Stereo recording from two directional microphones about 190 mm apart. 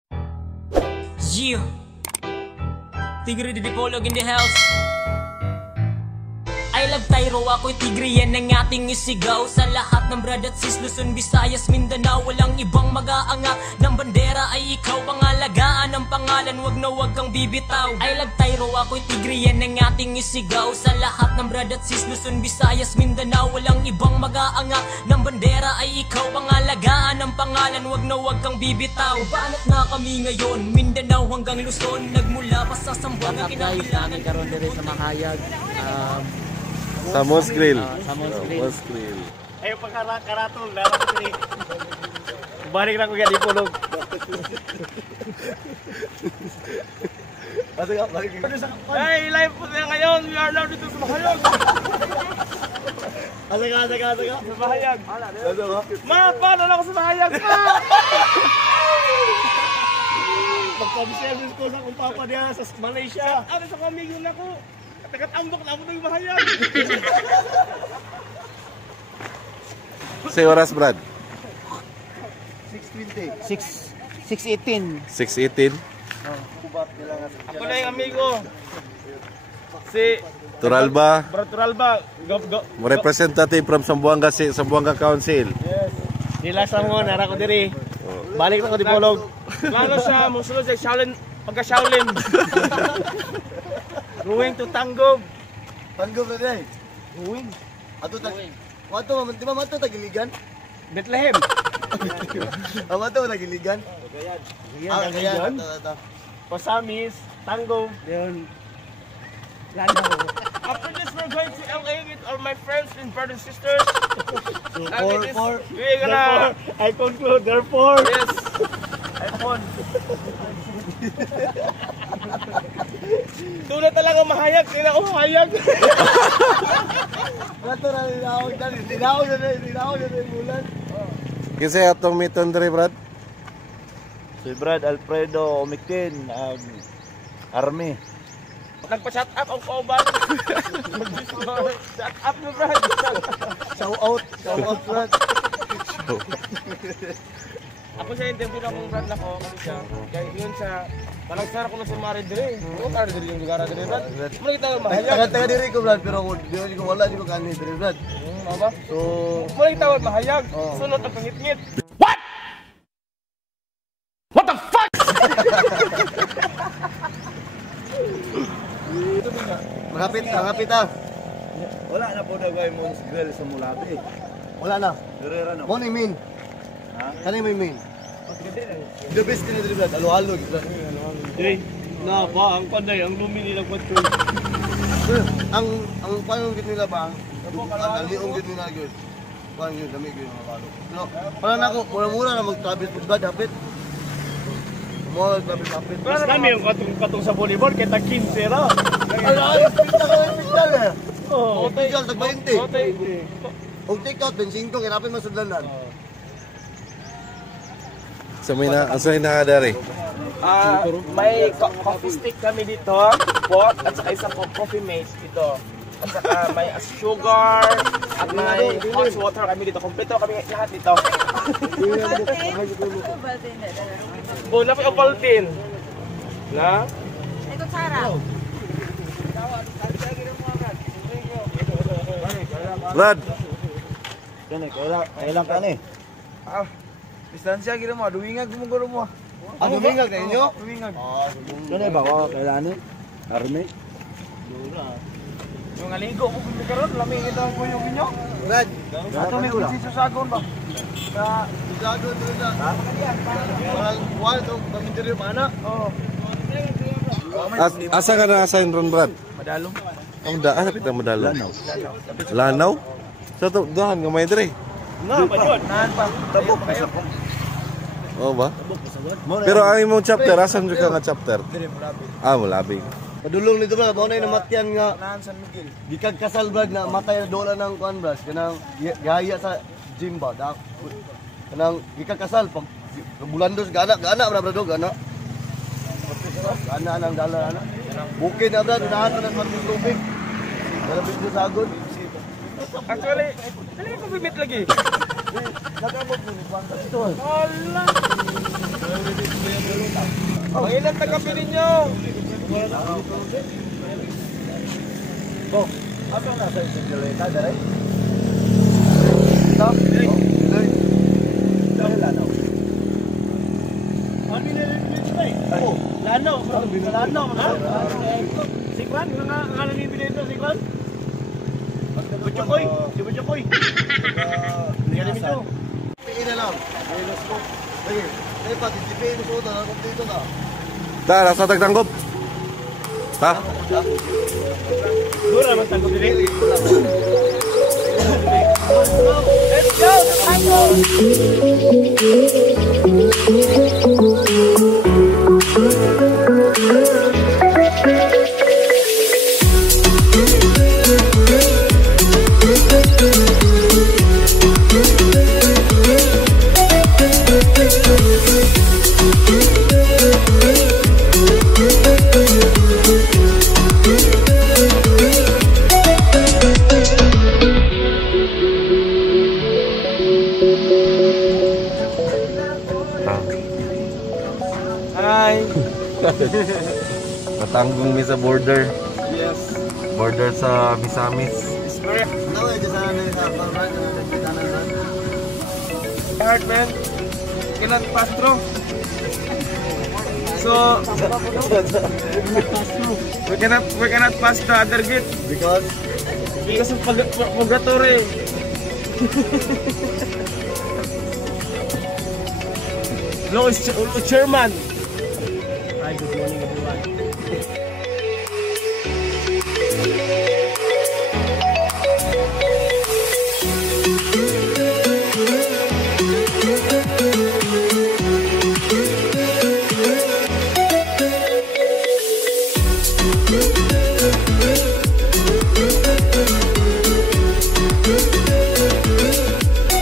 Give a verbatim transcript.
Yeah, Tigre de Dipolog in the house. I love Tyro, ako'y tigre, yan ang ating isigaw. Sa lahat ng brad at sis, Luzon, Visayas, Mindanao, walang ibang mag-aangat ng bandera ay ikaw. Pangalagaan ang pangalan, wag na wag kang bibitaw. I love Tyro, ako'y tigre, yan ang ating isigaw. Sa lahat ng brad at sis, Luzon, Visayas, Mindanao, walang ibang mag-aangat ng bandera ay ikaw. Pangalagaan ang pangalan, wag na wag kang bibitaw. Banat na kami ngayon, Mindanao hanggang Luzon, nagmula pa sa Sambuanga, kinakailangan karon dire sa Makayag. Um, Sa Mos Grill. Uh, sa Mos Grill. Mos Grill. Ayaw pang karatol na lang. Balik lang ko yan, Dipolog. Hey, live po na ngayon. We are now dito sa Makayag. Asaka, asaka, asaka. Sa Makayag. Ma, paano lang ako sa Makayag? Pagka-service ko sa kong papa niya sa Malaysia. Ano sa kamigon ako? Tagat-ambak na ako ng Makayag. Sa oras, Brad? six twenty. six eighteen. six eighteen? Ako na yung amigo. Si Turalba. Brad Turalba. Go, go. Representative from Sambuanga, Sambuanga Council. Yes. Relax lang mo, nara ko diri. Balik na ko Dipolog. Lalo siya, musulod sa Shaolin, pagka-Shaolin. Going to Tangob. Tangob na day. Going. Ato tag. Wato man, di ba mato tagiligan? Bethlehem. Amato tagiligan. Gayan. Gayan. Gayan. Pasamis, Tangob. Yon. Lanao. After this, we're going to L A with all my friends and brothers and sisters. So for, this, for, we're gonna. I conclude. Therefore. Yes. iPhone. Doon na talaga mahayag, hindi na ako mahayag. Bato na nilawag na, nilawag na nilawag na yung bulan. Kasi atong miton dere, Brad? Si Brad Alfredo Omikin, um, Army. Nagpa-shut up ang kauban. Shut up mo, Brad. Shout out, shout out, Brad. Ako siya interview na akong Brad na ko, kasi siya, kaya yun siya, talagsara ko na sa Mare dire. Oo, Mare dire yung lugar dire, Brad. Muna kita mahayag. Taga-taga dire ko, Brad, pero di ko wala, di ko kanin dire, Brad. Oo ba? So, muna kita mahayag, sunod ang pangit-ngit. What? What the fuck? Makapit, makapit ah. Wala na po daw kayo mong grill sa Mulabi. Wala na. Direra na. Morning main. Ha? Kani may main. The best kini diri Brad, alo-alo Brad. Diri. Na ba ang panday ang lumi nila patro. Ang ang panong gid nila ba? Aliong gid nila gyud. Kuan gyud dami gyud mga balo. No, para nako mura-mura na mag-travel pud Brad hapit. Mo travel hapit. Mas kami yung katong katong sa volleyball kay tag fifteen ra. Ala, pita ka pita eh. Oh, hotel tag twenty. Og take out twenty-five kay napay masudlanan. Sa may na, asa na dari? Ah, may coffee stick kami dito, pot at saka isang coffee mate dito. At saka may sugar at may hot water kami dito. Kompleto kami lahat dito. Oh, napay Ovaltine. Na? Ito Sara. Brad. Kani kailan kailan ka ni? Ah. Distansya gid mo, duwingag mo guro mo. Ah, duwingag na inyo? Duwingag. Ah, kani ba ko kailan ni? Army. Dura. Yung aligo mo kun karon lami kita ko yung inyo. Brad. Ato mi ulo. Si sagon ba? Sa sagon dito. Ha? Wal wal to pamindiri mana? Oo. As, asa ka na assign ron, Brad? Madalong. Ang daan, napit ang madalong. Lanaw. Lanaw? Sa to, daan, gamay dre. Nga, pa yun. Naan pa. Tabok pa yun. Oo ba? Pero ang imong chapter, asan ka nga chapter? Ah, malabing. Padulong nito ba, maunay na matyan nga. Naan San Miguel. Gikag kasal, Brad, na matay na dola ng kuan, Brad. Kanang gaya sa gym ba? Kanang gikag kasal, pag bulandos, gana, gana, Brad, gana. Ana nang dala ana. Bukid na Brad, unahan na sa tubig. Dalabit sa sagon. Actually, dali ko bimit lagi. Nagamot mo ni Bangka ito. Ala. Oh, ilan tagapi ninyo? Bo, apa na sa sindeleta dere? Stop. Dere. Dere lanaw. Ano ni oh, lanaw, lanaw na. Sikwan, nga nga ni binenta sikwan. Buchokoy, si Buchokoy. Yan mi to. Pina lang. Menos ko. Sige, ay pa ditipin ko ta ko dito na. Ta, sa tagtanggop. Ta. Dura man tanggop dili. Let's go, tanggop. Matanggong mi sa border. Yes. Border sa Misamis. Spirit. No, it is on the right Part man. Kailan pastro? So we cannot we cannot pass the other gate because because of purgatory. No, it's chairman. Hi, good morning everyone.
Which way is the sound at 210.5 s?
30° left (ahead or behind).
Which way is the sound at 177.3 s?
30° left (ahead or behind).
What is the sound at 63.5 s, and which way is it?
A man's voice, 50° left (ahead or behind).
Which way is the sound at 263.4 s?
10° right (ahead or behind).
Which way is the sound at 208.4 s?
20° left (ahead or behind).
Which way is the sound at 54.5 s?
30° right (ahead or behind).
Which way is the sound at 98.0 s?
10° right (ahead or behind).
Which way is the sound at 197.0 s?
30° right (ahead or behind).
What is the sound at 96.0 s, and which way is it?
Speech, 10° right (ahead or behind).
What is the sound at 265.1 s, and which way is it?
Speech, 40° right (ahead or behind).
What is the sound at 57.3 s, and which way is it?
Speech, 5° right (ahead or behind).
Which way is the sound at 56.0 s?
40° right (ahead or behind).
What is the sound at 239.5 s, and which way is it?
Speech, 55° right (ahead or behind).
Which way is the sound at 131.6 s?
15° right (ahead or behind).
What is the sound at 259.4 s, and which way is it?
A man's voice, 10° right (ahead or behind).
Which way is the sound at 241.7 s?
45° right (ahead or behind).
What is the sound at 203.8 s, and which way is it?
Speech, 20° right (ahead or behind).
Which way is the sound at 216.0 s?
5° right (ahead or behind).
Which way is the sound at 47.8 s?
5° right (ahead or behind).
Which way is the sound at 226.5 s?
40° left (ahead or behind).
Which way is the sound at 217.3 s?
15° left (ahead or behind).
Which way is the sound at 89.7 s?
30° left (ahead or behind).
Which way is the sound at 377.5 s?
20° right (ahead or behind).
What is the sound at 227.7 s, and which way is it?
Speech, 5° right (ahead or behind).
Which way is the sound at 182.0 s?
55° right (ahead or behind).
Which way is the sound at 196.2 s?
55° right (ahead or behind).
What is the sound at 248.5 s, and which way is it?
Speech, 50° right (ahead or behind).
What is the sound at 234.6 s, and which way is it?
Speech, 35° right (ahead or behind).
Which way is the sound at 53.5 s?
45° left (ahead or behind).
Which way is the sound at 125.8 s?
Centre (ahead or behind).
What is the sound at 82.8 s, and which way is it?
A man's voice, 15° right (ahead or behind).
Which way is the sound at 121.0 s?
50° left (ahead or behind).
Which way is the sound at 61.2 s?
45° right (ahead or behind).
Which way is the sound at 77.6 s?
Centre (ahead or behind).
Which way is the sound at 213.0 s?
Centre (ahead or behind).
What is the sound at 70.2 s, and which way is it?
Speech, 5° right (ahead or behind).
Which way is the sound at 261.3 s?
50° left (ahead or behind).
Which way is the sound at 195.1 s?
10° right (ahead or behind).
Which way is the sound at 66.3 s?
Centre (ahead or behind).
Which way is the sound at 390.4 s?
15° left (ahead or behind).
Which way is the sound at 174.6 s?
15° left (ahead or behind).